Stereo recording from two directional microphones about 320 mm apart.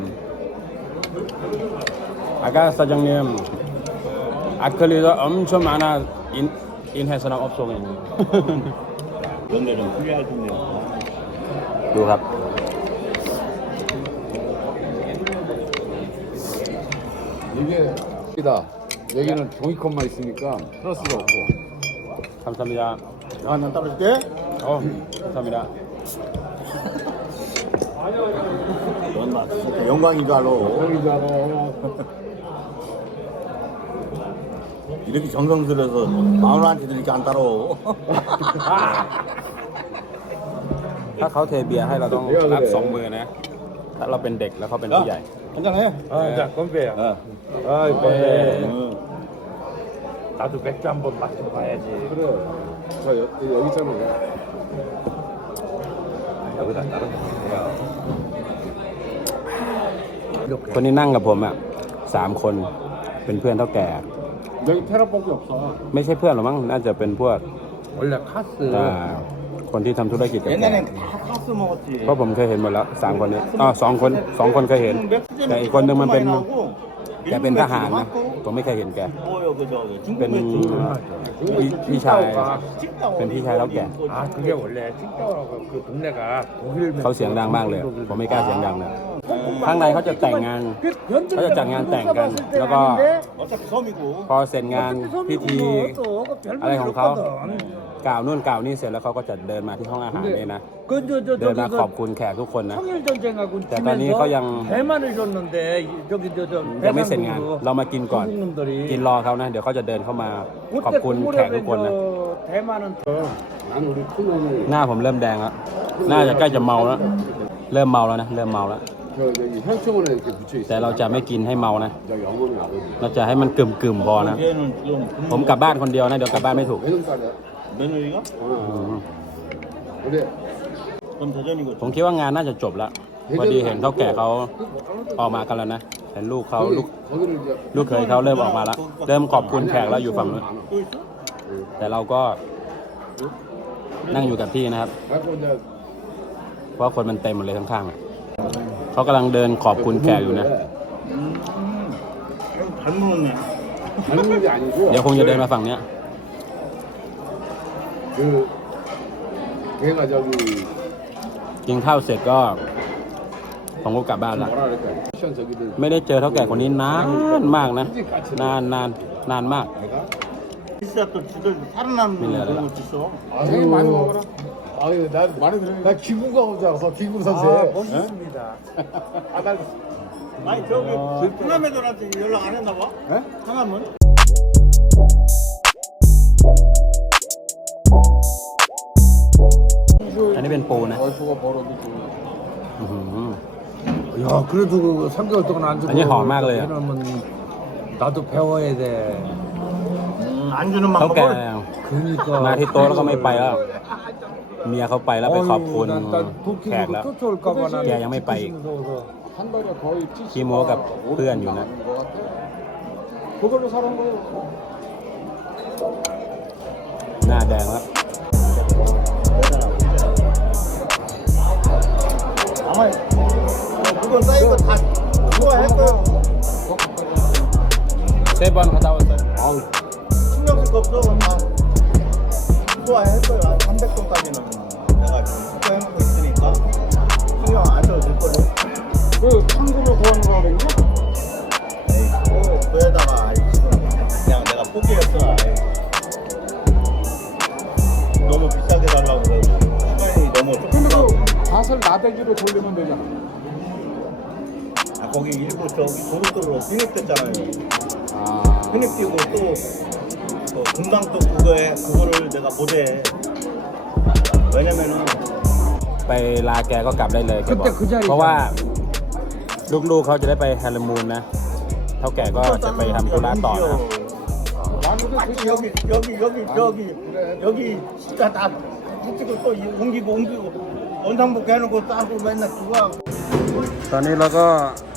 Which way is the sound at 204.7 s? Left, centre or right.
Centre.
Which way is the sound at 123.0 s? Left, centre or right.
Centre.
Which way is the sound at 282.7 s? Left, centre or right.
Centre.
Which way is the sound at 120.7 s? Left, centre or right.
Centre.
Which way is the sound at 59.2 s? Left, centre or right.
Centre.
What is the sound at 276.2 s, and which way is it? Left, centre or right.
Speech, right.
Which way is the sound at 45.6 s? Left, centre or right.
Centre.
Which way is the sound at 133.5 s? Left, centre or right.
Centre.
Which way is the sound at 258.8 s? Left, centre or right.
Right.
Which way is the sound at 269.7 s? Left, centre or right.
Centre.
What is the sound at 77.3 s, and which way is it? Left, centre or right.
Speech, centre.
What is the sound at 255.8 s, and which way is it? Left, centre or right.
Speech, centre.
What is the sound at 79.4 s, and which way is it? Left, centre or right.
A man's voice, right.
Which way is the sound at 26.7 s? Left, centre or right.
Centre.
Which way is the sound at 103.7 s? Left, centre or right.
Centre.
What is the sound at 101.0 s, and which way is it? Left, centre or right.
A man's voice, centre.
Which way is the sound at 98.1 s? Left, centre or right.
Centre.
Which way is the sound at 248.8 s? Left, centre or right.
Centre.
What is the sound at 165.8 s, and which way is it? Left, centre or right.
A man's voice, centre.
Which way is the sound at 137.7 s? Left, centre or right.
Centre.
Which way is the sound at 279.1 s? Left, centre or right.
Right.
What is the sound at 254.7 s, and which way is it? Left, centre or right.
Music, centre.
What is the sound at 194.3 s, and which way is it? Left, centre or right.
A man's voice, centre.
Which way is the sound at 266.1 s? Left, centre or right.
Centre.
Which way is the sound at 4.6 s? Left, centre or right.
Centre.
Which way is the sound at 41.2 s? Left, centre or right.
Centre.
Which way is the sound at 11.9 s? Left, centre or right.
Centre.